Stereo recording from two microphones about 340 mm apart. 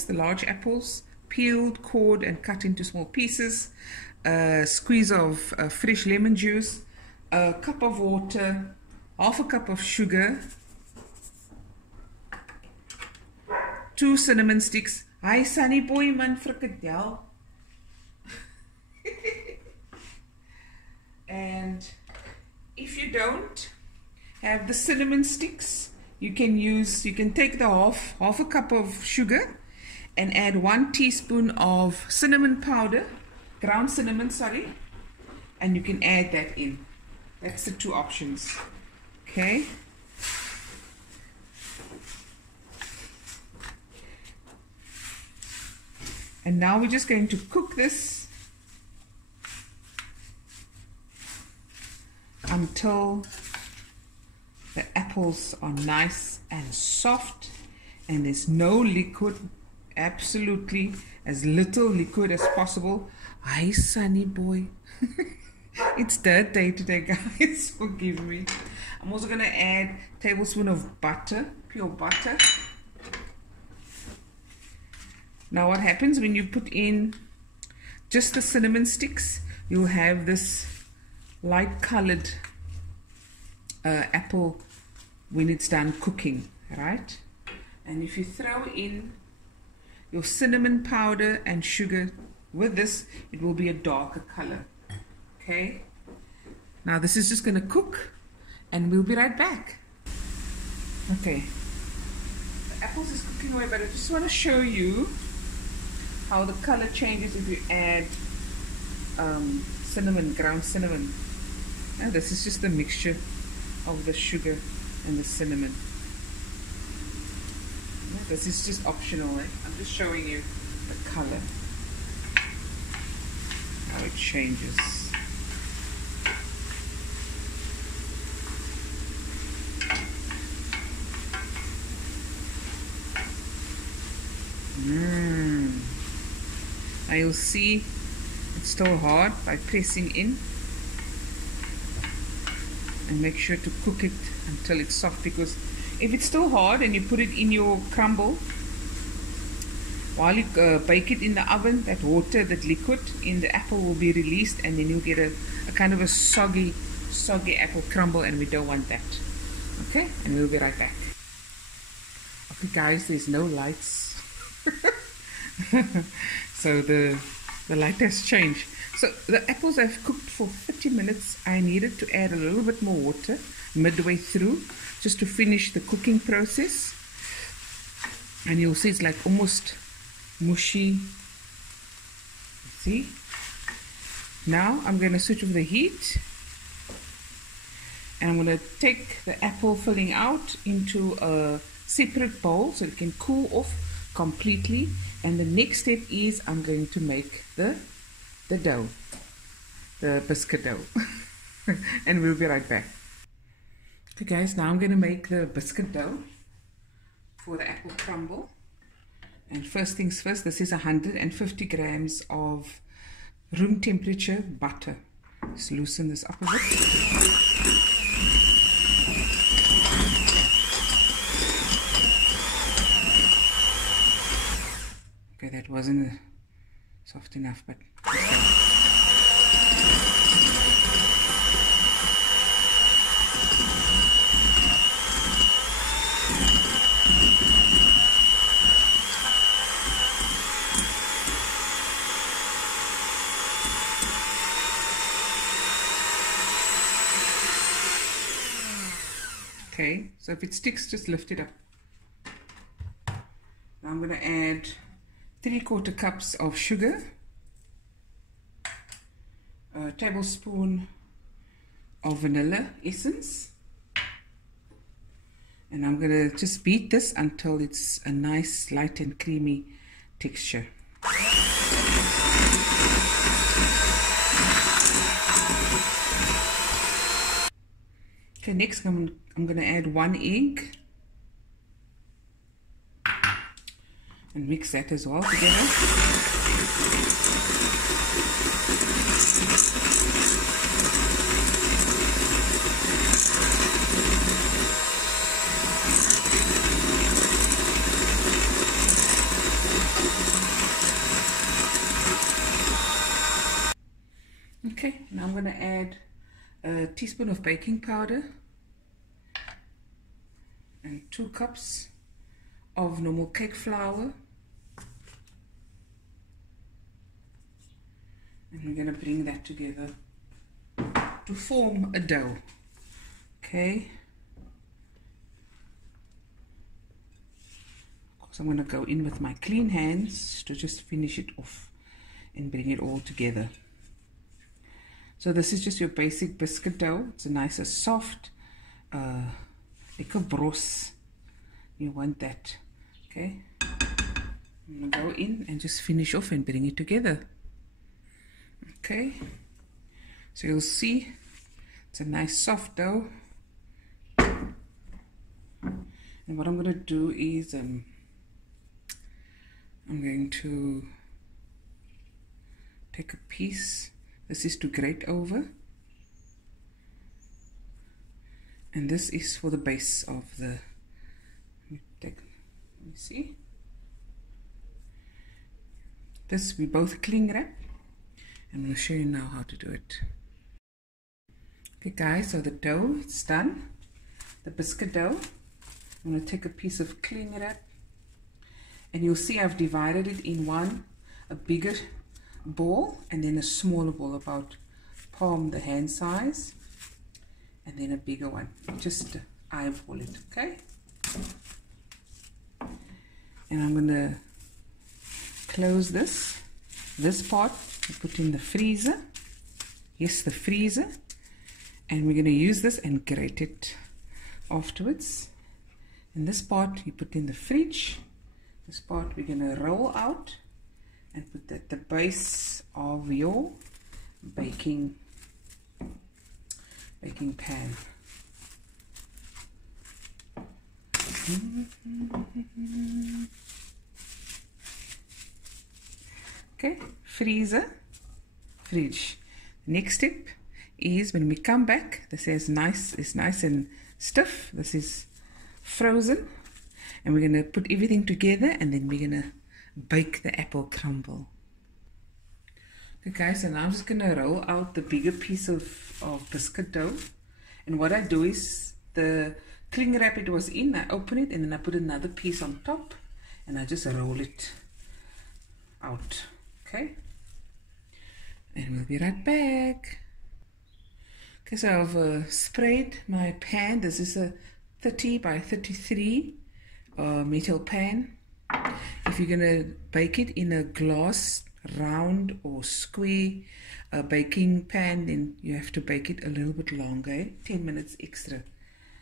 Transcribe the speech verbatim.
the large apples, peeled, cored and cut into small pieces, a squeeze of uh, fresh lemon juice, a cup of water, half a cup of sugar, two cinnamon sticks. Hi Sunny boy man frikadel. And if you don't have the cinnamon sticks, you can use, you can take the half, half a cup of sugar and add one teaspoon of cinnamon powder, ground cinnamon, sorry, and you can add that in. That's the two options. Okay. And now we're just going to cook this until the apples are nice and soft and there's no liquid, absolutely as little liquid as possible. Hi Sunny boy. It's dirt day today, guys. Forgive me. I'm also going to add a tablespoon of butter, pure butter. Now what happens when you put in just the cinnamon sticks, you'll have this light colored uh, apple when it's done cooking, right? And if you throw in your cinnamon powder and sugar with this, it will be a darker color. Okay, now this is just going to cook and we'll be right back. Okay, the apples is cooking away, but I just want to show you how the color changes if you add um, cinnamon, ground cinnamon. Now this is just a mixture of the sugar and the cinnamon. Yeah, this is just optional, eh? I'm just showing you the color, how it changes. Mmm. Now you'll see it's still hard by pressing in, and make sure to cook it until it's soft, because if it's still hard and you put it in your crumble while you uh, bake it in the oven, that water, that liquid in the apple will be released and then you'll get a, a kind of a soggy soggy apple crumble, and we don't want that. Okay, and we'll be right back. Okay guys, there's no lights. So the the light has changed. So the apples have cooked for thirty minutes. I needed to add a little bit more water midway through just to finish the cooking process, and you'll see it's like almost mushy. See, now I'm going to switch off the heat and I'm going to take the apple filling out into a separate bowl so it can cool off completely. And the next step is I'm going to make the the dough, the biscuit dough. And we'll be right back. Okay guys, now I'm going to make the biscuit dough for the apple crumble. And first things first, this is one hundred fifty grams of room temperature butter. Let's loosen this up a bit. Okay, that wasn't soft enough, but okay. Okay, so if it sticks, just lift it up. Now I'm going to add three quarter cups of sugar, a tablespoon of vanilla essence, and I'm going to just beat this until it's a nice light and creamy texture. Okay, next I'm, I'm going to add one egg and mix that as well together. Okay, now I'm going to add a teaspoon of baking powder and two cups of normal cake flour, and we're going to bring that together to form a dough. Okay, of course I'm going to go in with my clean hands to just finish it off and bring it all together. So this is just your basic biscuit dough. It's a nice, a soft, uh, like a bros. You want that, okay? I'm gonna go in and just finish off and bring it together. Okay, so you'll see it's a nice soft dough. And what I'm gonna do is um, I'm going to take a piece. This is to grate over, and this is for the base of the, let me take, let me see, this we both cling wrap, and I'm going to show you now how to do it. Okay guys, so the dough, it's done, the biscuit dough. I'm going to take a piece of cling wrap, and you'll see I've divided it in one, a bigger ball and then a smaller ball about palm the hand size, and then a bigger one. Just eyeball it, okay? And I'm going to close this. This part we put in the freezer. Yes, the freezer. And we're going to use this and grate it afterwards. And this part you put in the fridge. This part we're going to roll out and put at the base of your baking baking pan. Okay, freezer, fridge. Next step is when we come back, this is nice, it's nice and stiff. This is frozen, and we're going to put everything together, and then we're going to bake the apple crumble. Okay guys, so now I'm just going to roll out the bigger piece of, of biscuit dough, and what I do is the cling wrap it was in, I open it and then I put another piece on top and I just roll it out. Okay, and we'll be right back. Okay, so I've uh, sprayed my pan. This is a thirty by thirty-three uh, metal pan. If you're going to bake it in a glass, round or square uh, baking pan, then you have to bake it a little bit longer, eh? ten minutes extra.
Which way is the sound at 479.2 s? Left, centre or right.
Right.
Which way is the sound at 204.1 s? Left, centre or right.
Centre.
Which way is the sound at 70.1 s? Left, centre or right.
Right.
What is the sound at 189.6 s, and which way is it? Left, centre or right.
Speech, right.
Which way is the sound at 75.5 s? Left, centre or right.
Right.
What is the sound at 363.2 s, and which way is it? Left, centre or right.
Speech, right.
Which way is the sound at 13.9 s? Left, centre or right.
Right.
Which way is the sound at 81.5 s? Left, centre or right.
Right.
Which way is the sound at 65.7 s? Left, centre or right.
Right.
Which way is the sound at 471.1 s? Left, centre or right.
Right.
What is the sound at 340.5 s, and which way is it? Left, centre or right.
Speech, centre.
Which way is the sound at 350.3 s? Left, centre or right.
Right.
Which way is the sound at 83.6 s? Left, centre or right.
Right.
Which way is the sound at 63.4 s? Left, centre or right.
Right.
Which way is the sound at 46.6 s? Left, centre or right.
Right.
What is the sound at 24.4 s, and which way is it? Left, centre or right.
Speech, right.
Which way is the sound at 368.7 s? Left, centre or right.
Right.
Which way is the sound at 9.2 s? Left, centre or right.
Right.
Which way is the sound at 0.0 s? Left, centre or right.
Right.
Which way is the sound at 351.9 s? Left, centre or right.
Right.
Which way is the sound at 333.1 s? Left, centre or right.
Right.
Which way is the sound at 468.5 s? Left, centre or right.
Right.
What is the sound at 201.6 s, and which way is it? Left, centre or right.
Speech, centre.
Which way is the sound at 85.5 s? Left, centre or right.
Right.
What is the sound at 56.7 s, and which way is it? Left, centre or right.
Speech, centre.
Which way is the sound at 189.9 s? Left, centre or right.
Centre.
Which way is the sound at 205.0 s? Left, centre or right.
Right.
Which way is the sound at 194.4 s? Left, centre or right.
Centre.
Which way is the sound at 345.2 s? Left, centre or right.
Right.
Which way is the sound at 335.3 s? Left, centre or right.
Centre.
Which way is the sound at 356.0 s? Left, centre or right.
Centre.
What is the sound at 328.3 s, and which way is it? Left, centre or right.
Speech, centre.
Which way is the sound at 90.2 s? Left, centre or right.
Right.